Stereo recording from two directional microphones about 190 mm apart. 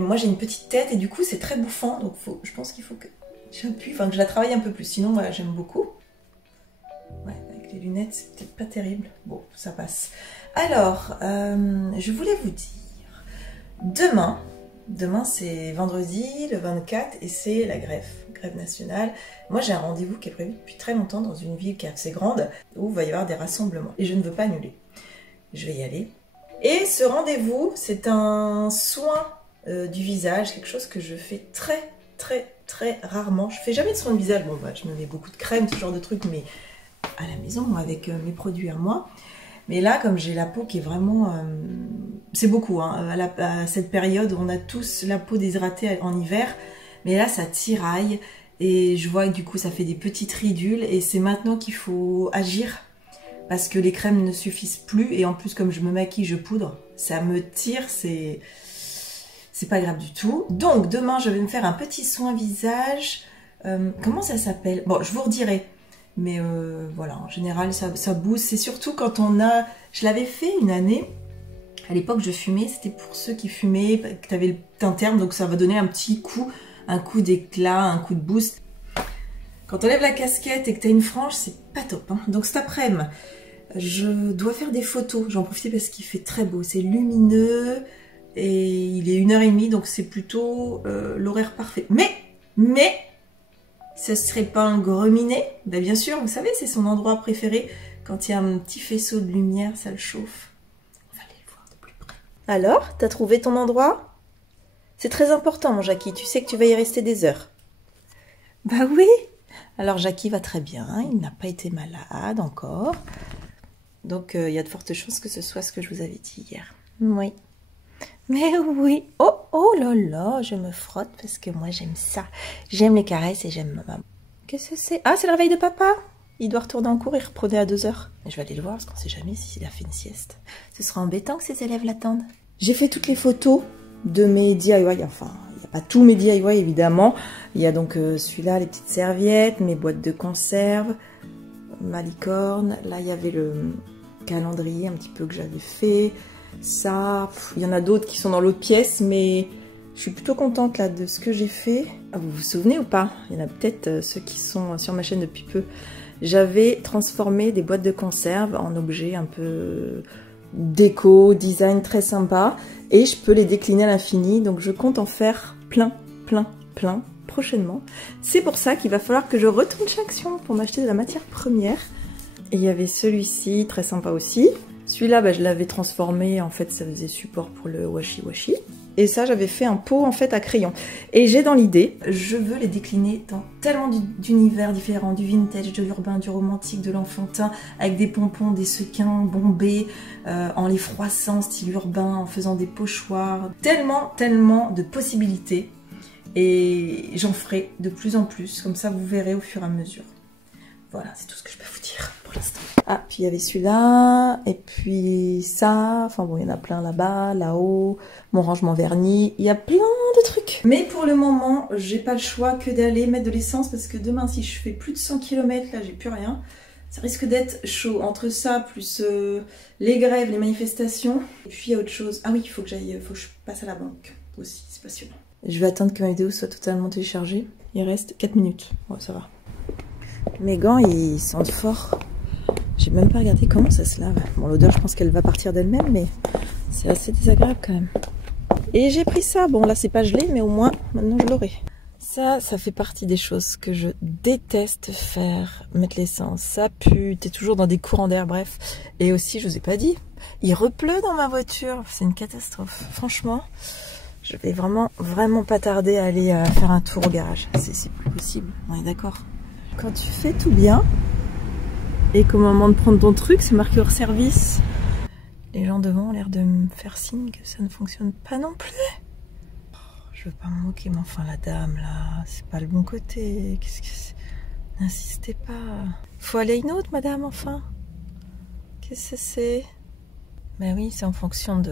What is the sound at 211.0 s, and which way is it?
Speech, centre (ahead or behind).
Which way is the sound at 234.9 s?
15° left (ahead or behind).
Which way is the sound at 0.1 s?
Centre (ahead or behind).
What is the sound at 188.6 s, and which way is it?
Speech, centre (ahead or behind).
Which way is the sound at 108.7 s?
Centre (ahead or behind).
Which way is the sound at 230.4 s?
15° left (ahead or behind).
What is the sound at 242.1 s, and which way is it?
Speech, 25° left (ahead or behind).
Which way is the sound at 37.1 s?
Centre (ahead or behind).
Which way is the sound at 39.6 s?
Centre (ahead or behind).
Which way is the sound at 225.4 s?
15° left (ahead or behind).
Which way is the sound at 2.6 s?
5° left (ahead or behind).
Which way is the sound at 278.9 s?
Centre (ahead or behind).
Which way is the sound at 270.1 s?
Centre (ahead or behind).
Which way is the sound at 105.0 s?
Centre (ahead or behind).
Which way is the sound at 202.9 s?
20° left (ahead or behind).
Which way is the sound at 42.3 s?
Centre (ahead or behind).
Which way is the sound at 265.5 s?
5° right (ahead or behind).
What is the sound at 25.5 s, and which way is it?
Speech, centre (ahead or behind).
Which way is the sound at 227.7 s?
30° left (ahead or behind).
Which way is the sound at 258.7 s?
35° left (ahead or behind).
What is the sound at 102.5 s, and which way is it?
A woman's voice, centre (ahead or behind).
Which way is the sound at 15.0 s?
Centre (ahead or behind).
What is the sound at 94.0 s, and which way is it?
A woman's voice, centre (ahead or behind).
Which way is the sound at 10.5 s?
Centre (ahead or behind).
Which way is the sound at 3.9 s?
Centre (ahead or behind).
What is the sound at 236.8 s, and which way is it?
Speech, 25° left (ahead or behind).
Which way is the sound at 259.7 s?
20° left (ahead or behind).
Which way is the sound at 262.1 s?
10° left (ahead or behind).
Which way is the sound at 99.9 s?
Centre (ahead or behind).